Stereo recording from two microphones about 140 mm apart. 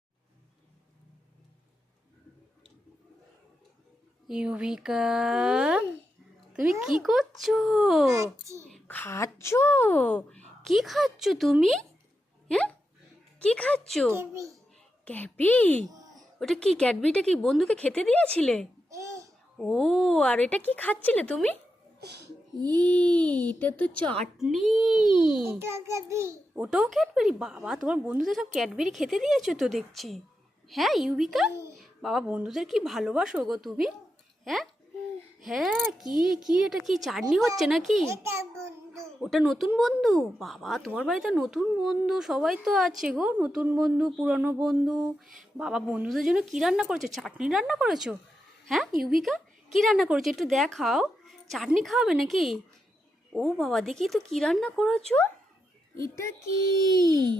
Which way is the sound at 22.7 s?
10° left (ahead or behind).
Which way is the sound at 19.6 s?
5° left (ahead or behind).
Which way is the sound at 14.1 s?
20° right (ahead or behind).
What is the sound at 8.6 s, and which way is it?
A woman's voice, 10° left (ahead or behind).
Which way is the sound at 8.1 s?
20° right (ahead or behind).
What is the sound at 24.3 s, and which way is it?
A woman's voice, centre (ahead or behind).